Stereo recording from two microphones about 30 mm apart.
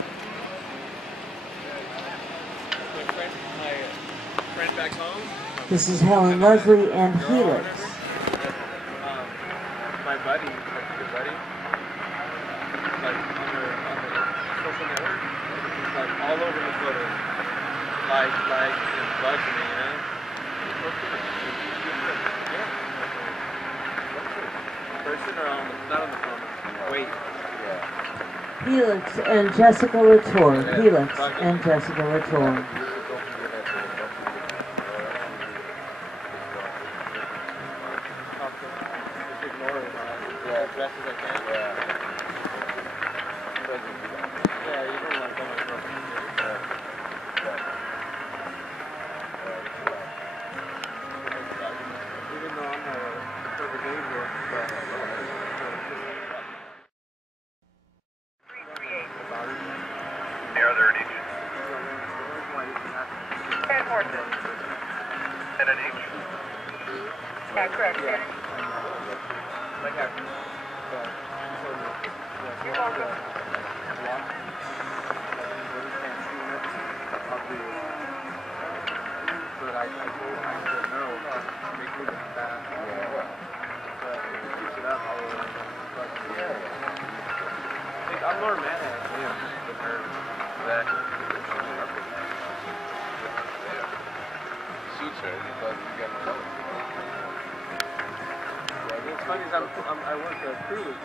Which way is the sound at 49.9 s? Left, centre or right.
Centre.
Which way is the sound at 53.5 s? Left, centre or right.
Centre.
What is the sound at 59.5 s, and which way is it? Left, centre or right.
Music, centre.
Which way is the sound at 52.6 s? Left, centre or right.
Centre.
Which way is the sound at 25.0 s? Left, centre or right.
Centre.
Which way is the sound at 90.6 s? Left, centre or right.
Centre.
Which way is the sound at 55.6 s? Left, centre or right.
Centre.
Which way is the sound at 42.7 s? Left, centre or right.
Centre.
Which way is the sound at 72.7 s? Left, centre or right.
Centre.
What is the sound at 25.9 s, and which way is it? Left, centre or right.
Speech, left.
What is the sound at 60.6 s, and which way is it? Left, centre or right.
Radio, centre.